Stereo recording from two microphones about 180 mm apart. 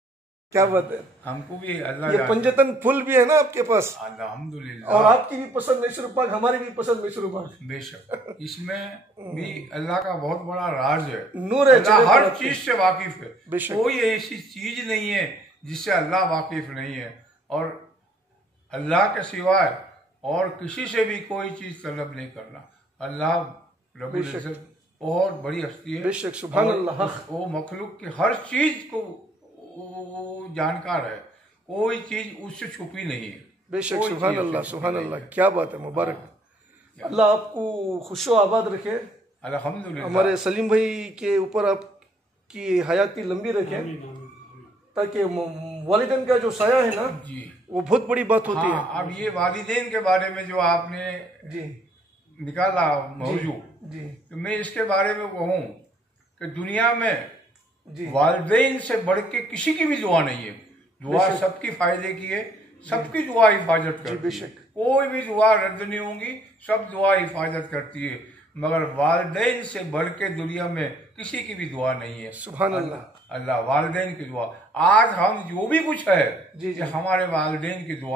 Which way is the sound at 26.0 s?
5° right (ahead or behind).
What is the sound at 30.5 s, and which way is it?
A man's voice, 5° left (ahead or behind).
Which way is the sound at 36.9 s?
5° left (ahead or behind).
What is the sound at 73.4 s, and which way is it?
A man's voice, 5° left (ahead or behind).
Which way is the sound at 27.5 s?
5° left (ahead or behind).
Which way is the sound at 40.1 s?
5° right (ahead or behind).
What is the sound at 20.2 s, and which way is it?
A man's voice, 5° left (ahead or behind).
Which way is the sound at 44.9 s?
Centre (ahead or behind).